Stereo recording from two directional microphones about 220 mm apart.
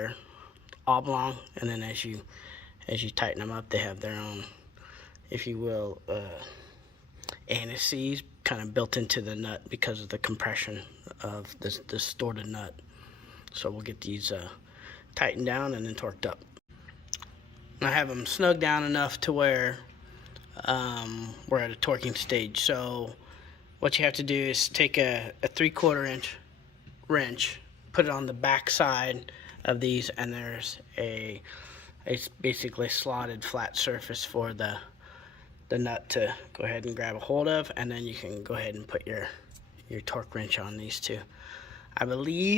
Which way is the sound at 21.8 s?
Centre (ahead or behind).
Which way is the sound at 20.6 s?
25° left (ahead or behind).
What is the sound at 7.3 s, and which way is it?
Speech, 10° right (ahead or behind).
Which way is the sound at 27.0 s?
Centre (ahead or behind).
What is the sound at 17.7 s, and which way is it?
Speech, centre (ahead or behind).